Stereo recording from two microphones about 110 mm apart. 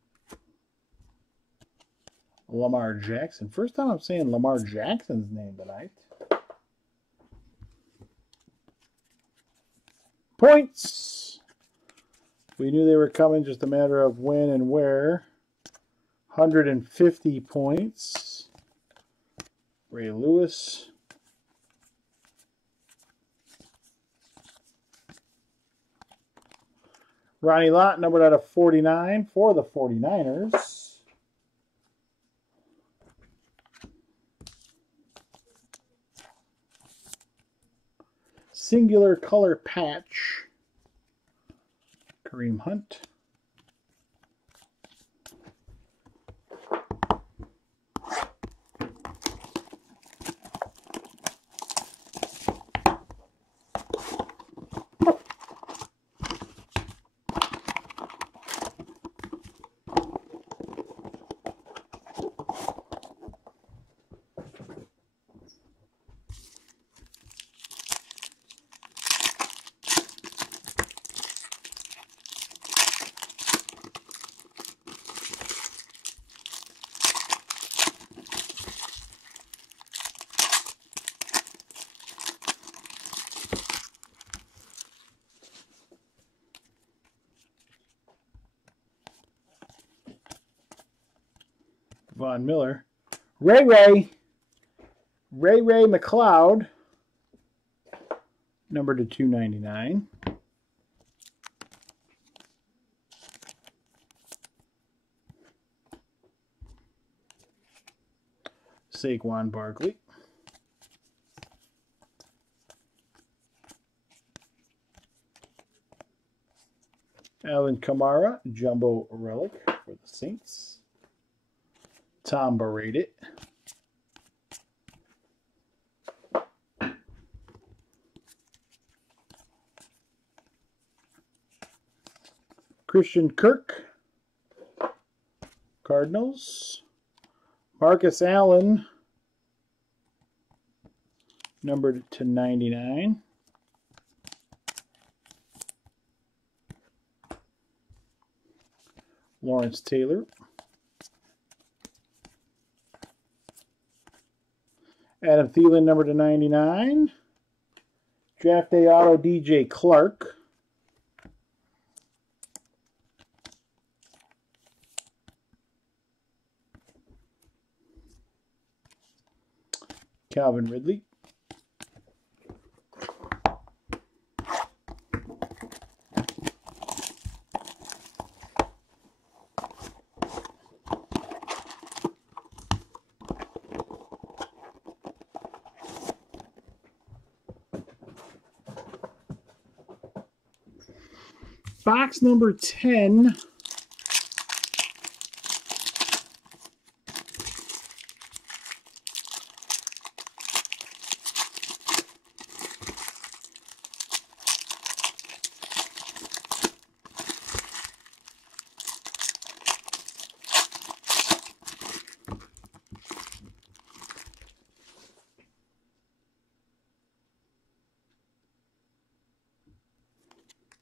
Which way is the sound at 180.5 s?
5° left (ahead or behind).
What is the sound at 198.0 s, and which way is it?
Crumpling, centre (ahead or behind).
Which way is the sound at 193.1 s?
10° left (ahead or behind).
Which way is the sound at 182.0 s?
10° left (ahead or behind).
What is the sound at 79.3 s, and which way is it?
Crumpling, 5° left (ahead or behind).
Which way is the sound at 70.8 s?
20° left (ahead or behind).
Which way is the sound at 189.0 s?
10° right (ahead or behind).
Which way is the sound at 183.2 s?
5° right (ahead or behind).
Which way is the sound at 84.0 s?
5° right (ahead or behind).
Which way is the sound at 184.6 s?
Centre (ahead or behind).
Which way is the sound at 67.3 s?
Centre (ahead or behind).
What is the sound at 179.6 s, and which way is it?
Walk, 10° left (ahead or behind).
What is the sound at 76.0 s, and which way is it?
Crumpling, 5° left (ahead or behind).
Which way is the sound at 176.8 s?
Centre (ahead or behind).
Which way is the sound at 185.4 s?
15° left (ahead or behind).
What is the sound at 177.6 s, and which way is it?
Tearing, 20° left (ahead or behind).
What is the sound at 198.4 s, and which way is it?
Crumpling, 20° left (ahead or behind).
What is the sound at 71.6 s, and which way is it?
Crumpling, 10° left (ahead or behind).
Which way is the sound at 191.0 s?
5° right (ahead or behind).